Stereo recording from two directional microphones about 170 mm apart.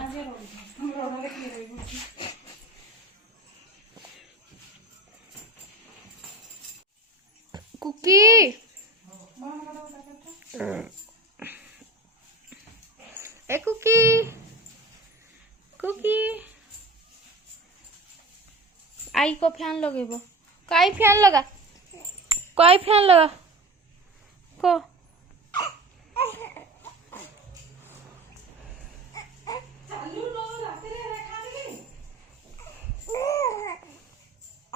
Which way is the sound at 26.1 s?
10° left (ahead or behind).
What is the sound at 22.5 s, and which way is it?
Speech, 35° right (ahead or behind).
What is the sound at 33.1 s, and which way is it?
Babbling, 20° left (ahead or behind).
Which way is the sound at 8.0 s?
20° right (ahead or behind).